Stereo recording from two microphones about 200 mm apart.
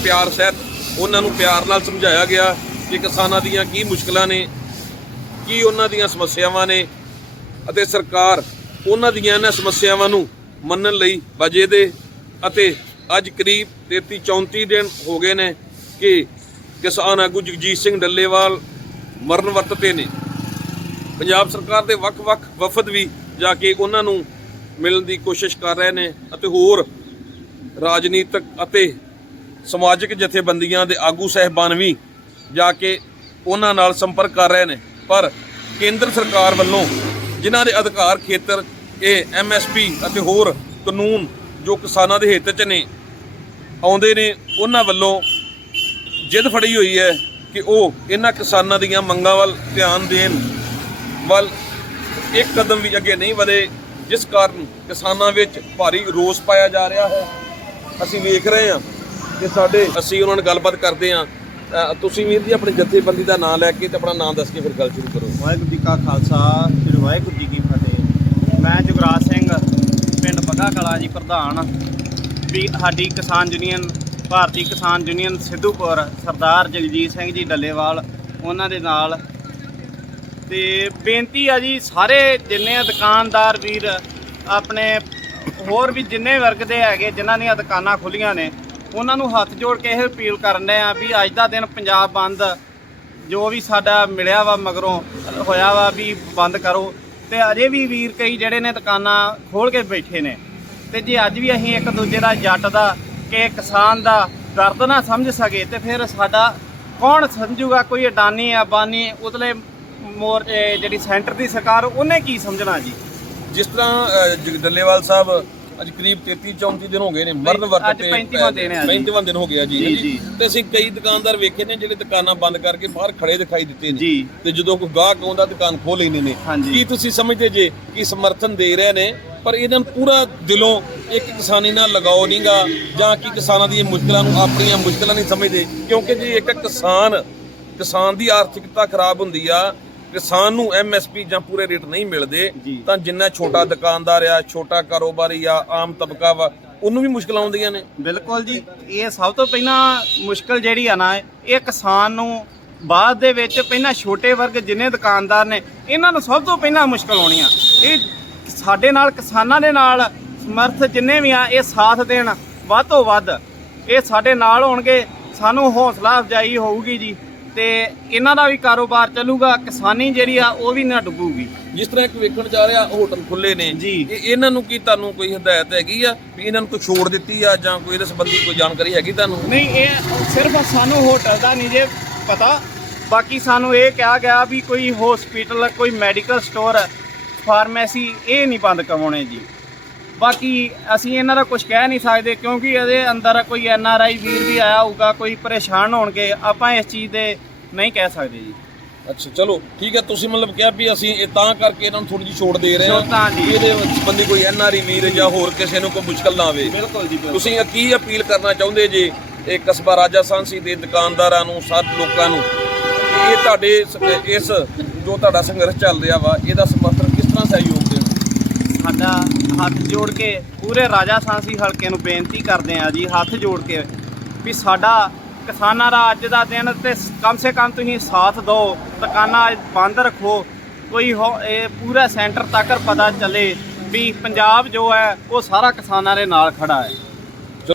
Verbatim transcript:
ਪਿਆਰ ਸਹਿਤ ਉਹਨਾਂ ਨੂੰ ਪਿਆਰ ਨਾਲ ਸਮਝਾਇਆ ਗਿਆ ਕਿ ਕਿਸਾਨਾਂ ਦੀਆਂ ਕੀ ਮੁਸ਼ਕਲਾਂ ਨੇ, ਕੀ ਉਹਨਾਂ ਦੀਆਂ ਸਮੱਸਿਆਵਾਂ ਨੇ ਅਤੇ ਸਰਕਾਰ ਉਹਨਾਂ ਦੀਆਂ ਇਹਨਾਂ ਸਮੱਸਿਆਵਾਂ ਨੂੰ ਮੰਨਣ ਲਈ ਵਜੇਦੇ। ਅਤੇ ਅੱਜ ਕਰੀਬ ਤੇਤੀ ਚੌਂਤੀ ਦਿਨ ਹੋ ਗਏ ਨੇ ਕਿ ਕਿਸਾਨ ਆਗੂ ਜਗਜੀਤ ਸਿੰਘ ਡੱਲੇਵਾਲ ਮਰਨ ਵਰਤ ਤੇ ਨੇ। ਪੰਜਾਬ ਸਰਕਾਰ ਦੇ ਵੱਖ-ਵੱਖ ਵਫਦ ਵੀ ਜਾ ਕੇ ਉਹਨਾਂ ਨੂੰ ਮਿਲਣ ਦੀ ਕੋਸ਼ਿਸ਼ ਕਰ ਰਹੇ ਨੇ ਅਤੇ ਹੋਰ ਰਾਜਨੀਤਿਕ ਅਤੇ ਸਮਾਜਿਕ ਜਥੇਬੰਦੀਆਂ ਦੇ ਆਗੂ ਸਾਹਿਬਾਨ ਵੀ ਜਾ ਕੇ ਉਹਨਾਂ ਨਾਲ ਸੰਪਰਕ ਕਰ ਰਹੇ ਨੇ। ਪਰ ਕੇਂਦਰ ਸਰਕਾਰ ਵੱਲੋਂ ਜਿਨ੍ਹਾਂ ਦੇ ਅਧਿਕਾਰ ਖੇਤਰ ਇਹ ਐਮ ਐਸ ਪੀ ਅਤੇ ਹੋਰ ਕਾਨੂੰਨ ਜੋ ਕਿਸਾਨਾਂ ਦੇ ਹਿੱਤ 'ਚ ਨੇ ਆਉਂਦੇ ਨੇ, ਉਹਨਾਂ ਵੱਲੋਂ ਜਿੱਦ ਫੜੀ ਹੋਈ ਹੈ ਕਿ ਉਹ ਇਹਨਾਂ ਕਿਸਾਨਾਂ ਦੀਆਂ ਮੰਗਾਂ ਵੱਲ ਧਿਆਨ ਦੇਣ ਵੱਲ ਇੱਕ ਕਦਮ ਵੀ ਅੱਗੇ ਨਹੀਂ ਵਧੇ, ਜਿਸ ਕਾਰਨ ਕਿਸਾਨਾਂ ਵਿੱਚ ਭਾਰੀ ਰੋਸ ਪਾਇਆ ਜਾ ਰਿਹਾ ਹੈ। ਅਸੀਂ ਵੇਖ ਰਹੇ ਹਾਂ ਕਿ ਸਾਡੇ ਅਸੀਂ ਉਹਨਾਂ ਨਾਲ ਗੱਲਬਾਤ ਕਰਦੇ ਹਾਂ। ਤੁਸੀਂ ਵੀਰ ਜੀ ਆਪਣੀ ਜਥੇਬੰਦੀ ਦਾ ਨਾਮ ਲੈ ਕੇ ਤੇ ਆਪਣਾ ਨਾਮ ਦੱਸ ਕੇ ਫਿਰ ਗੱਲ ਸ਼ੁਰੂ ਕਰੋ। ਵਾਹਿਗੁਰੂ ਜੀ ਕਾ ਖਾਲਸਾ, ਸ੍ਰੀ ਵਾਹਿਗੁਰੂ ਜੀ ਕੀ ਫਤਿਹ। ਮੈਂ ਜੁਗਰਾਜ ਸਿੰਘ, ਪਿੰਡ ਬੱਗਾ ਕਲਾਂ ਜੀ ਪ੍ਰਧਾਨ। ਵੀ ਸਾਡੀ ਕਿਸਾਨ ਯੂਨੀਅਨ ਭਾਰਤੀ ਕਿਸਾਨ ਯੂਨੀਅਨ ਸਿੱਧੂਪੁਰ ਸਰਦਾਰ ਜਗਜੀਤ ਸਿੰਘ ਜੀ ਡੱਲੇਵਾਲ ਉਹਨਾਂ ਦੇ ਨਾਲ ਤੇ ਬੇਨਤੀ ਆ ਜੀ, ਸਾਰੇ ਜਿੰਨੇ ਦੁਕਾਨਦਾਰ ਵੀਰ ਆਪਣੇ ਹੋਰ ਵੀ ਜਿੰਨੇ ਵਰਗ ਦੇ ਹੈਗੇ ਜਿਨ੍ਹਾਂ ਦੀਆਂ ਦੁਕਾਨਾਂ ਖੁੱਲ੍ਹੀਆਂ ਨੇ, ਉਹਨਾਂ ਨੂੰ ਹੱਥ ਜੋੜ ਕੇ ਇਹ ਅਪੀਲ ਕਰਨ ਦੇ ਆ ਵੀ ਅੱਜ ਦਾ ਦਿਨ ਪੰਜਾਬ ਬੰਦ ਜੋ ਵੀ ਸਾਡਾ ਮਿਲਿਆ ਵਾ ਮਗਰੋਂ ਹੋਇਆ ਵਾ ਵੀ ਬੰਦ ਕਰੋ। ਤੇ ਅਜੇ ਵੀ ਵੀਰ ਕਈ ਜਿਹੜੇ ਨੇ ਦੁਕਾਨਾਂ ਖੋਲ੍ਹ ਕੇ ਬੈਠੇ ਨੇ, ਤੇ ਜੇ ਅੱਜ ਵੀ ਅਸੀਂ ਇੱਕ ਦੂਜੇ ਦਾ ਜੱਟ ਦਾ ਕਿ ਕਿਸਾਨ ਦਾ ਦਰਦ ਨਾ ਸਮਝ ਸਕੇ ਤੇ ਫਿਰ ਸਾਡਾ ਕੌਣ ਸਮਝੂਗਾ? ਕੋਈ ਅਡਾਨੀ ਅਬਾਨੀ ਉਤਲੇ ਮੋਰ ਜਿਹੜੀ ਸੈਂਟਰ ਦੀ ਸਰਕਾਰ ਉਹਨੇ ਕੀ ਸਮਝਣਾ ਜੀ। ਜਿਸ ਤਰ੍ਹਾਂ ਡੱਲੇਵਾਲ ਸਾਹਿਬ ਅੱਜ ਕਰੀਬ ਤੇਤੀ ਚੌਂਤੀ ਦਿਨ ਹੋ ਗਏ ਨੇ ਮਰਨ ਵਰਤ ਤੇ, ਪੈਂਤੀਵਾਂ ਦਿਨ ਹੋ ਗਿਆ ਜੀ। ਤੇ ਅਸੀਂ ਕਈ ਦੁਕਾਨਦਾਰ ਵੇਖੇ ਨੇ ਜਿਹੜੇ ਦੁਕਾਨਾਂ ਬੰਦ ਕਰਕੇ ਬਾਹਰ ਖੜੇ ਦਿਖਾਈ ਦਿੱਤੇ ਨੇ ਤੇ ਜਦੋਂ ਕੋਈ ਗਾਹਕ ਆਉਂਦਾ ਦੁਕਾਨ ਖੋਲ ਲੈਂਦੇ ਨੇ। ਕੀ ਤੁਸੀਂ ਸਮਝਦੇ ਜੇ ਕਿ ਸਮਰਥਨ ਦੇ ਰਹੇ ਨੇ, ਪਰ ਇਹਨਾਂ ਨੂੰ ਪੂਰਾ ਦਿਲੋਂ ਇੱਕ ਕਿਸਾਨੀ ਨਾਲ ਲਗਾਓ ਨਹੀਂਗਾ, ਜਾਂ ਕਿ ਕਿਸਾਨਾਂ ਦੀਆਂ ਮੁਸ਼ਕਲਾਂ ਨੂੰ ਆਪਣੀਆਂ ਮੁਸ਼ਕਲਾਂ ਨਹੀਂ ਸਮਝਦੇ? ਕਿਉਂਕਿ ਜੇ ਇੱਕ ਕਿਸਾਨ ਕਿਸਾਨ ਦੀ ਆਰਥਿਕਤਾ ਖਰਾਬ ਹੁੰਦੀ ਆ, ਕਿਸਾਨ ਨੂੰ ਐਮ ਐਸ ਪੀ ਜਾਂ ਪੂਰੇ ਰੇਟ ਨਹੀਂ ਮਿਲਦੇ, ਤਾਂ ਜਿੰਨਾ ਛੋਟਾ ਦੁਕਾਨਦਾਰ ਆ, ਛੋਟਾ ਕਾਰੋਬਾਰੀ ਆ, ਆਮ ਤਬਕਾ ਵਾ, ਉਹਨੂੰ ਵੀ ਮੁਸ਼ਕਲਾਂ ਆਉਂਦੀਆਂ ਨੇ। ਬਿਲਕੁਲ ਜੀ, ਇਹ ਸਭ ਤੋਂ ਪਹਿਲਾਂ ਮੁਸ਼ਕਲ ਜਿਹੜੀ ਆ ਨਾ, ਇਹ ਕਿਸਾਨ ਨੂੰ ਬਾਅਦ ਦੇ ਵਿੱਚ ਪਹਿਲਾਂ ਛੋਟੇ ਵਰਗ ਜਿੰਨੇ ਦੁਕਾਨਦਾਰ ਨੇ ਇਹਨਾਂ ਨੂੰ ਸਭ ਤੋਂ ਪਹਿਲਾਂ ਮੁਸ਼ਕਲ ਆਉਣੀ ਆ। ਇਹ ਸਾਡੇ ਨਾਲ ਕਿਸਾਨਾਂ ਦੇ ਨਾਲ ਸਮਰਥ ਜਿੰਨੇ ਵੀ ਆ ਇਹ ਸਾਥ ਦੇਣ, ਵੱਧ ਤੋਂ ਵੱਧ ਇਹ ਸਾਡੇ ਨਾਲ ਹੋਣਗੇ, ਸਾਨੂੰ ਹੌਸਲਾ ਅਫਜ਼ਾਈ ਹੋਊਗੀ ਜੀ, ਤੇ ਇਹਨਾਂ ਦਾ ਵੀ ਕਾਰੋਬਾਰ ਚੱਲੂਗਾ, ਕਿਸਾਨੀ ਜਿਹੜੀ ਆ ਉਹ ਵੀ ਨਾ ਡੁੱਬੂਗੀ। ਜਿਸ ਤਰ੍ਹਾਂ ਇੱਕ ਵੇਖਣ ਜਾ ਰਿਹਾ ਹੋਟਲ ਖੁੱਲੇ ਨੇ ਜੀ, ਇਹਨਾਂ ਨੂੰ ਕੀ ਤੁਹਾਨੂੰ ਕੋਈ ਹਦਾਇਤ ਹੈਗੀ ਆ ਵੀ ਇਹਨਾਂ ਨੂੰ ਕੋਈ ਛੋੜ ਦਿੱਤੀ ਆ ਜਾਂ ਕੋਈ ਇਹਦੇ ਸੰਬੰਧੀ ਕੋਈ ਜਾਣਕਾਰੀ ਹੈਗੀ ਤੁਹਾਨੂੰ? ਨਹੀਂ, ਇਹ ਸਿਰਫ ਸਾਨੂੰ ਹੋਟਲ ਦਾ ਨਹੀਂ ਜੇ ਪਤਾ, ਬਾਕੀ ਸਾਨੂੰ ਇਹ ਕਿਹਾ ਗਿਆ ਵੀ ਕੋਈ ਹੌਸਪੀਟਲ, ਕੋਈ ਮੈਡੀਕਲ ਸਟੋਰ, ਫਾਰਮੇਸੀ ਇਹ ਨਹੀਂ ਬੰਦ ਕਰਵਾਉਣੇ ਜੀ। ਬਾਕੀ ਅਸੀਂ ਇਹਨਾਂ ਦਾ ਕੁਝ ਕਹਿ ਨਹੀਂ ਸਕਦੇ ਕਿਉਂਕਿ ਇਹਦੇ ਅੰਦਰ ਕੋਈ ਐਨ ਆਰ ਆਈ ਵੀਰ ਵੀ ਆਇਆ ਹੋਊਗਾ, ਕੋਈ ਪਰੇਸ਼ਾਨ ਹੋਣਗੇ, ਆਪਾਂ ਇਸ ਚੀਜ਼ ਦੇ ਨਹੀਂ ਕਹਿ ਸਕਦੇ ਜੀ। ਅੱਛਾ, ਚਲੋ ਠੀਕ ਹੈ। ਤੁਸੀਂ ਮਤਲਬ ਕਿਹਾ ਵੀ ਅਸੀਂ ਇਹ ਤਾਂ ਕਰਕੇ ਇਹਨਾਂ ਨੂੰ ਥੋੜੀ ਜਿਹੀ ਛੋੜ ਦੇ ਰਹੇ ਹਾਂ, ਇਹਦੇ ਸੰਬੰਧੀ ਕੋਈ ਐਨ ਆਰ ਆਈ ਵੀਰ ਜਾਂ ਹੋਰ ਕਿਸੇ ਨੂੰ ਕੋਈ ਮੁਸ਼ਕਲ ਨਾ ਆਵੇ। ਬਿਲਕੁਲ ਜੀ। ਤੁਸੀਂ ਕੀ ਅਪੀਲ ਕਰਨਾ ਚਾਹੁੰਦੇ ਜੇ ਇਹ ਕਸਬਾ ਰਾਜਾ ਸਾਂਸੀ ਦੇ ਦੁਕਾਨਦਾਰਾਂ ਨੂੰ, ਸਾਰੇ ਲੋਕਾਂ ਨੂੰ? ਇਹ ਤੁਹਾਡੇ ਇਸ ਜੋ ਤੁਹਾਡਾ ਸੰਘਰਸ਼ ਚੱਲ ਰਿਹਾ ਵਾ, ਇਹਦਾ ਸਮਰਥਨ ਕਿਸ ਤਰ੍ਹਾਂ ਸਹਿਯੋਗ ਦੇਣ? ਸਾਡਾ ਹੱਥ ਜੋੜ ਕੇ ਪੂਰੇ ਰਾਜਾ ਸਾਂਸੀ ਹਲਕੇ ਨੂੰ ਬੇਨਤੀ ਕਰਦੇ ਹਾਂ ਜੀ, ਹੱਥ ਜੋੜ ਕੇ ਵੀ ਸਾਡਾ ਕਿਸਾਨਾਂ ਦਾ ਅੱਜ ਦਾ ਦਿਨ ਤੇ ਕਮ ਸੇ ਕਮ ਤੁਸੀਂ ਸਾਥ ਦਿਓ, ਦੁਕਾਨਾਂ ਬੰਦ ਰੱਖੋ, ਕੋਈ ਹੋ ਇਹ ਪੂਰਾ ਸੈਂਟਰ ਤੱਕ ਪਤਾ ਚੱਲੇ ਵੀ ਪੰਜਾਬ ਜੋ ਹੈ ਉਹ ਸਾਰਾ ਕਿਸਾਨਾਂ ਦੇ ਨਾਲ ਖੜਾ ਹੈ।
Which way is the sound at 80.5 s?
Centre (ahead or behind).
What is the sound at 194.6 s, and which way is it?
A man's voice, centre (ahead or behind).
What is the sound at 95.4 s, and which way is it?
Speech, 10° left (ahead or behind).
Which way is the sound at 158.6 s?
10° left (ahead or behind).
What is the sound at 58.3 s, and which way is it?
Speech, 15° left (ahead or behind).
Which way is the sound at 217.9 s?
55° left (ahead or behind).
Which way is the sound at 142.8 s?
10° right (ahead or behind).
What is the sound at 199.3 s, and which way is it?
Speech, 30° right (ahead or behind).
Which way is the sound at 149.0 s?
10° left (ahead or behind).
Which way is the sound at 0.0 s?
10° left (ahead or behind).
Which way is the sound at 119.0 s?
25° right (ahead or behind).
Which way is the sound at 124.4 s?
30° right (ahead or behind).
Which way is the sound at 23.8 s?
5° left (ahead or behind).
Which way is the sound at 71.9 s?
65° left (ahead or behind).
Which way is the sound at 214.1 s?
5° right (ahead or behind).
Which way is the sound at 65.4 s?
20° left (ahead or behind).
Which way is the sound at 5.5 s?
10° left (ahead or behind).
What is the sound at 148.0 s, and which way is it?
A man's voice, 20° left (ahead or behind).